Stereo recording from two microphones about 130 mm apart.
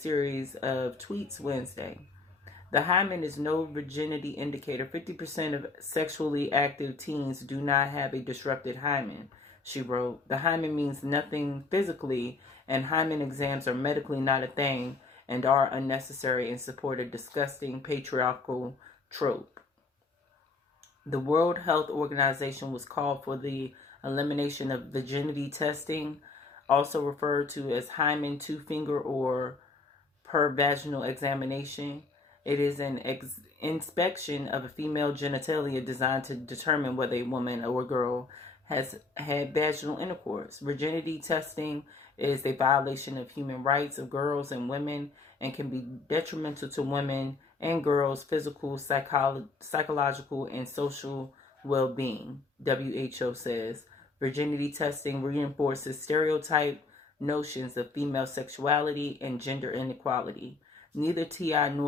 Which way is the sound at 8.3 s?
55° right (ahead or behind).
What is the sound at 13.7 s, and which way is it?
Speech, 55° right (ahead or behind).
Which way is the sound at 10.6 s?
25° left (ahead or behind).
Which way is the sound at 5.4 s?
55° right (ahead or behind).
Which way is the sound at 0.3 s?
25° left (ahead or behind).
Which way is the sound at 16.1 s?
50° right (ahead or behind).